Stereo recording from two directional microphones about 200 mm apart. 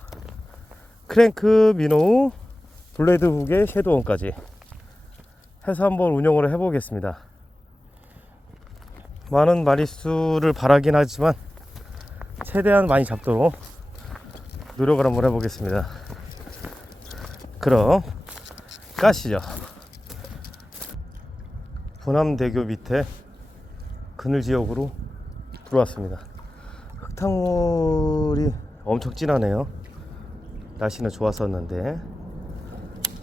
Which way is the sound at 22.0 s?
Centre (ahead or behind).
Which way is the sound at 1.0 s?
Centre (ahead or behind).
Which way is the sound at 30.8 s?
Centre (ahead or behind).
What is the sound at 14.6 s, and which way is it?
Speech, centre (ahead or behind).